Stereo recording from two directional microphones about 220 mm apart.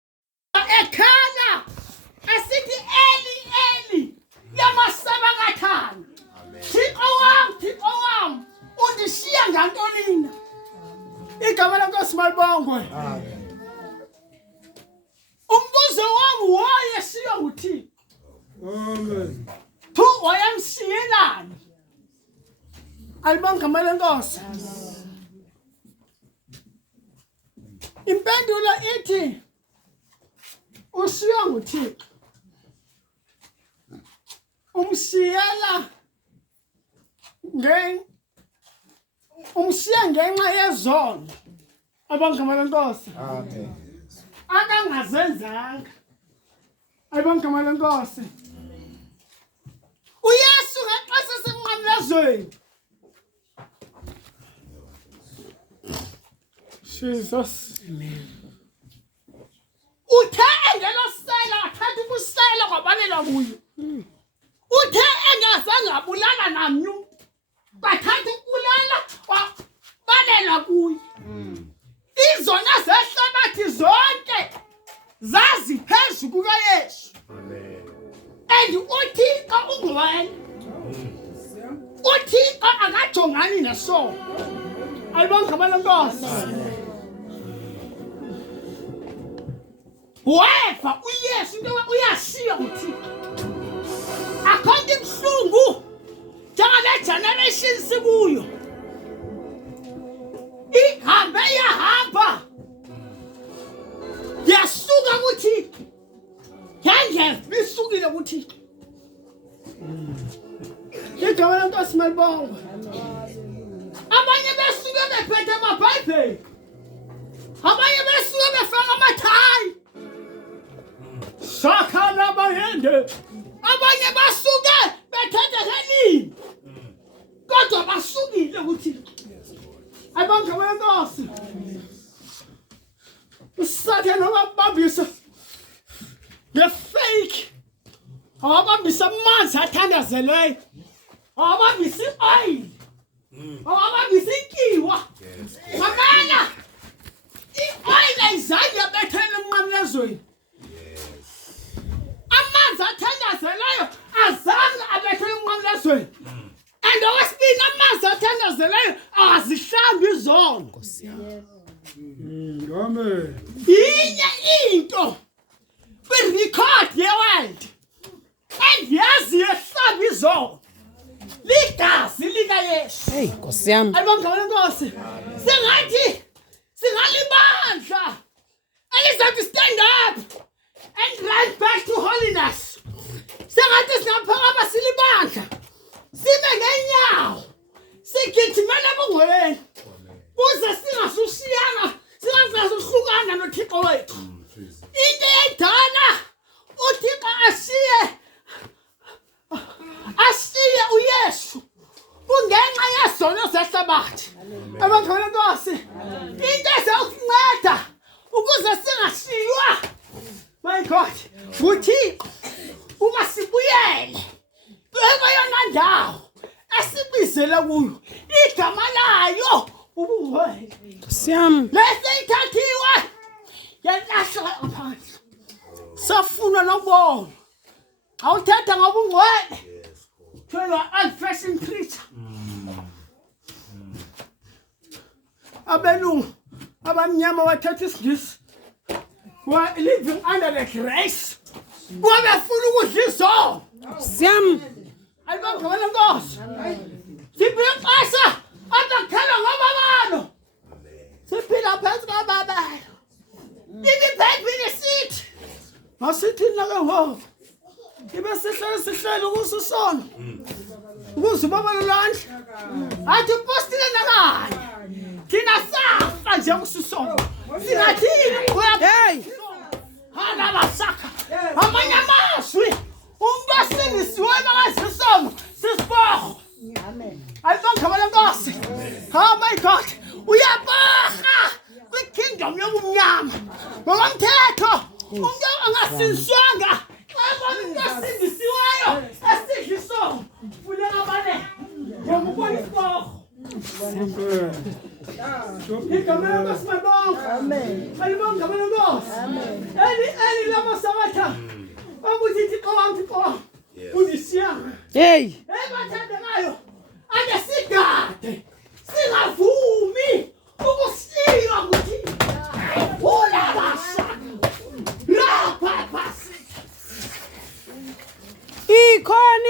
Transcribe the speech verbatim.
ekhala asithi Eli Eli yamasabakathana Thixo wami Thixo wami undishiya ngantoni na igama lenkosi malibongwe umbuzo wami waye siya uThixo amen thu wayamsiyelani alibonga igama lenkosi impendulo ithi usiya nguThixo umsiyela ngen umsiya ngenxa yezono abangama lenkosi amen akangazenzanga abangama lenkosi uYesu ngaxesha semnqamlezweni Jesus amen uthe engelo sela athatha ubusela kwabalela kuyo uthe engazange abulala namnyu bathatha ukubulala wabalela kuyo izona zehlabathi zonke zazi phezu kukaYesu amen and uThixo ungwena uThixo akajongani nesono alibonga igama lenkosi weva uYesu into uyashiya uThixo akhonke ibhlungu njengale generation sikuyo ihambe yahamba yasuka kuThixo yangeza bisukile kuThixo igama lenkosi malibongwe abanye besuke bephethe amaBhayibheli abanye besuke befaka amathayi sakhala bayende abanye basuke bethethe kanini kodwa basukile kuThixo abangama lenkosi uSathane wabambisa ngefake awabambisa amanzi athandazeleyo awabambisa ioil awabambisa inkiwa mamela ioil ayizange yabethela emnqamlezweni amanzi athandazeleyo azange abethela emnqamlezweni and okwesibini amanzi athandazeleyo azihlambi izongo amen inye into kwi-record ye-world endiyazi yehlambi izongo ligazi likaYesu hey Nkosi yami alibonga lenkosi singathi singalibandla I just have to stand up and run back to holiness. Sengathi singaphakama silibandla. Sibe ngenyawo. Sigijimela ebungcweleni. Kuze singasushiyana, singasuhlukana noThixo wethu. Into edala uThixo ashiye ashiye uYesu. Kungenxa yezono zehlabathi. Abantwana Nkosi. Into ezokunceda ukuze singashiywa. My God, uThixo ungasibuyele. Beka yona ndawo esibizela kuyo. Igama layo ubungcwele. Siyam. Lesi ithathiwe. Yalahla ngaphandle. Safuna nokubona. Awuthatha ngobungcwele. Phela old-fashioned preacher. Abelungu abamnyama bathatha isingisi. We're living under the grace. We're full of this all. Sam. I don't know what goes. Si bring us up the color of Mamano. Si pin up as Baba. If you pay me the seat, I'll sit in like a wall. Give us a sister who's the son. Who's Baba lunch? I to post it in the line. Tina Sa, I just saw. Hey! Hanabasaka! Amanyama! Sweet! Umbasing is swimming as the sun! Sister! I don't come on, boss! Oh my God! We are back! The kingdom, young yam! One tackle! Unga Swaga! I'm not seeing the Siwayo! I see his song! We don't have money! Young boy is born! He come out of my dog. Amen. I don't come out of Amen. Any any lama samata. What would it go on to go? Would you see? Hey. Hey, what happened? I just see God. Sing a fool me. Who will see you? Who never shot? No, Papa. He can't.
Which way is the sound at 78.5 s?
20° left (ahead or behind).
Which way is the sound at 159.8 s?
45° left (ahead or behind).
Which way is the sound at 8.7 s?
20° left (ahead or behind).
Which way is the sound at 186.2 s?
20° left (ahead or behind).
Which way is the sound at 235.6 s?
15° left (ahead or behind).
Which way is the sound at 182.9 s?
20° left (ahead or behind).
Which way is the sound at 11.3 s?
15° left (ahead or behind).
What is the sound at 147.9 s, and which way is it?
Speech, 20° left (ahead or behind).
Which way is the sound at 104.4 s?
20° left (ahead or behind).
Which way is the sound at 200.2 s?
20° left (ahead or behind).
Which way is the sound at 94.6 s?
30° left (ahead or behind).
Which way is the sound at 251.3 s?
20° left (ahead or behind).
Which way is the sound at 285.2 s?
20° left (ahead or behind).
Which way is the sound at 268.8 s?
35° left (ahead or behind).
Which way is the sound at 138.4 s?
25° left (ahead or behind).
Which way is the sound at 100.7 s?
20° left (ahead or behind).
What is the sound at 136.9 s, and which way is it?
Sneeze, 25° left (ahead or behind).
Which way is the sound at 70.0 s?
20° left (ahead or behind).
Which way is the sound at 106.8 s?
25° left (ahead or behind).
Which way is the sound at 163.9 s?
25° left (ahead or behind).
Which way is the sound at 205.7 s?
20° left (ahead or behind).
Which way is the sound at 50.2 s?
20° left (ahead or behind).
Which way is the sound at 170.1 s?
10° left (ahead or behind).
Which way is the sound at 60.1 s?
25° left (ahead or behind).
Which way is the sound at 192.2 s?
25° left (ahead or behind).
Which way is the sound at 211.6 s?
20° left (ahead or behind).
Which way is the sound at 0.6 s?
40° left (ahead or behind).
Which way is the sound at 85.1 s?
30° left (ahead or behind).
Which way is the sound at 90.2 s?
30° left (ahead or behind).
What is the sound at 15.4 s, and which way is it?
A woman's voice, 25° left (ahead or behind).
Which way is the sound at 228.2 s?
20° left (ahead or behind).